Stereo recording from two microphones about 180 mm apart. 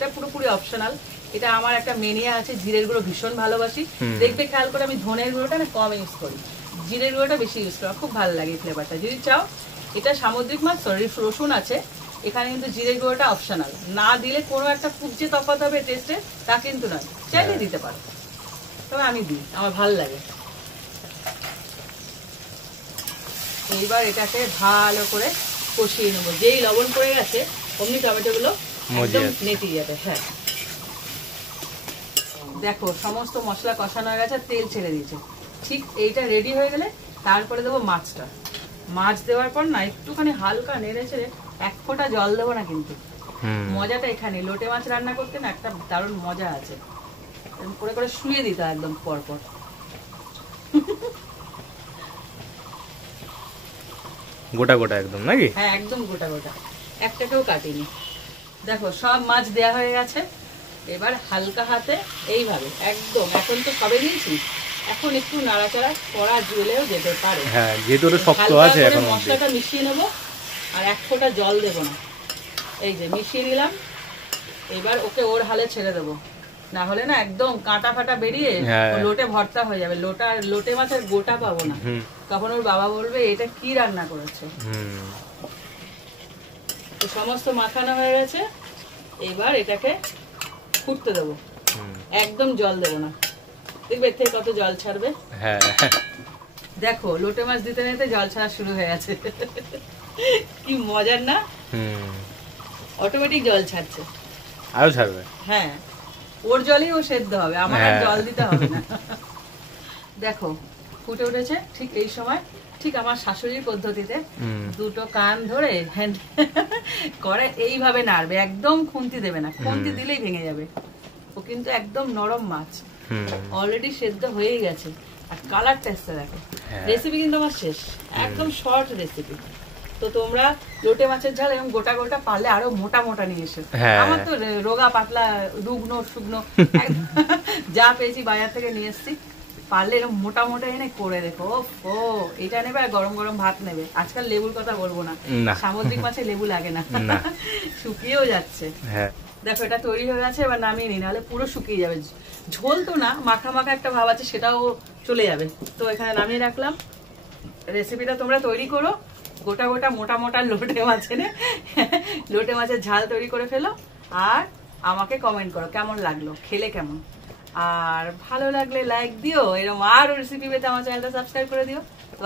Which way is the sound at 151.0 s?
15° left (ahead or behind).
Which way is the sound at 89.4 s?
35° left (ahead or behind).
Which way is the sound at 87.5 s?
40° left (ahead or behind).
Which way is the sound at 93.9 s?
40° left (ahead or behind).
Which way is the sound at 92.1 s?
35° left (ahead or behind).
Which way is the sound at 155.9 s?
10° left (ahead or behind).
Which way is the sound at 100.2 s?
40° left (ahead or behind).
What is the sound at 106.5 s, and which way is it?
Speech, 15° left (ahead or behind).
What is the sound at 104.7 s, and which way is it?
Fowl, 15° right (ahead or behind).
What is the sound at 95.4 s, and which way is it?
Cutlery, centre (ahead or behind).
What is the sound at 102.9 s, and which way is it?
Speech, 45° left (ahead or behind).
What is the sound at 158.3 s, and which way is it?
Speech, 10° left (ahead or behind).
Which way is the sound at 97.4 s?
15° left (ahead or behind).